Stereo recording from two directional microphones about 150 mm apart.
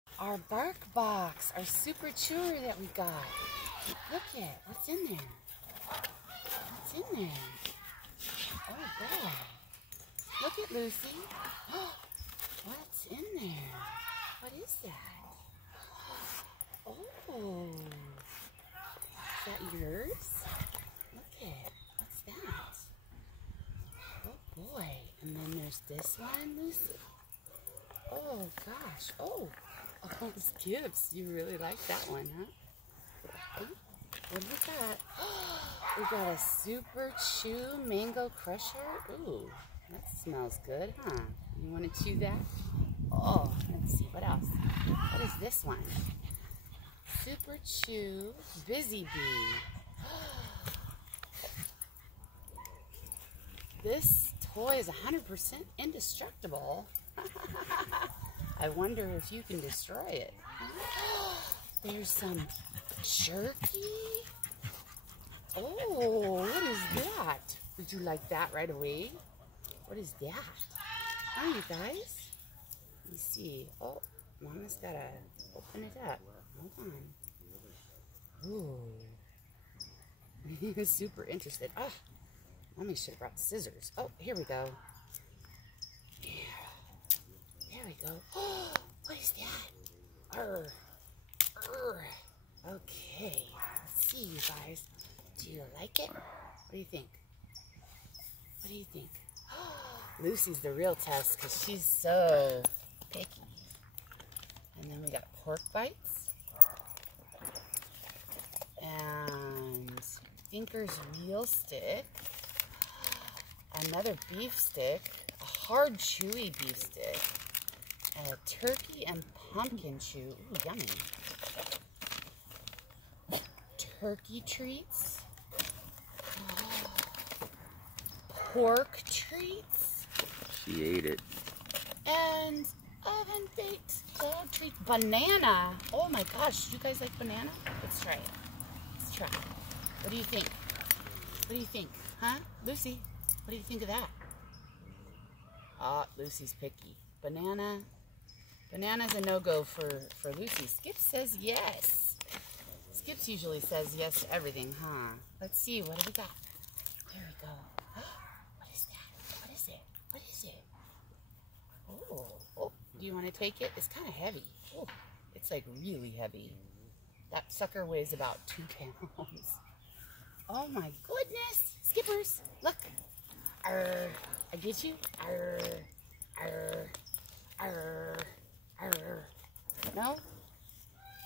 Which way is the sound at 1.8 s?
30° left (ahead or behind).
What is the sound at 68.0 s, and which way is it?
Speech, 25° left (ahead or behind).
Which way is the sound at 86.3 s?
25° left (ahead or behind).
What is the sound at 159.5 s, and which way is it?
Whispering, 35° left (ahead or behind).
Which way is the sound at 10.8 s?
30° left (ahead or behind).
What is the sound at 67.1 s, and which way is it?
Speech, 30° left (ahead or behind).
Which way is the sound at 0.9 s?
30° left (ahead or behind).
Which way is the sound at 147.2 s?
35° left (ahead or behind).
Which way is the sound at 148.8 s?
35° left (ahead or behind).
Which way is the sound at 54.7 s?
40° left (ahead or behind).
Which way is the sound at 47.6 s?
30° left (ahead or behind).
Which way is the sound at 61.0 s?
30° left (ahead or behind).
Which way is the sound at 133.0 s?
40° left (ahead or behind).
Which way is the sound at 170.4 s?
25° left (ahead or behind).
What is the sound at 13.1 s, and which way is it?
Speech, 30° left (ahead or behind).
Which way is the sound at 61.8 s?
30° left (ahead or behind).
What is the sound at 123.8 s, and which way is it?
Speech, 40° left (ahead or behind).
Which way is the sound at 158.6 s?
35° left (ahead or behind).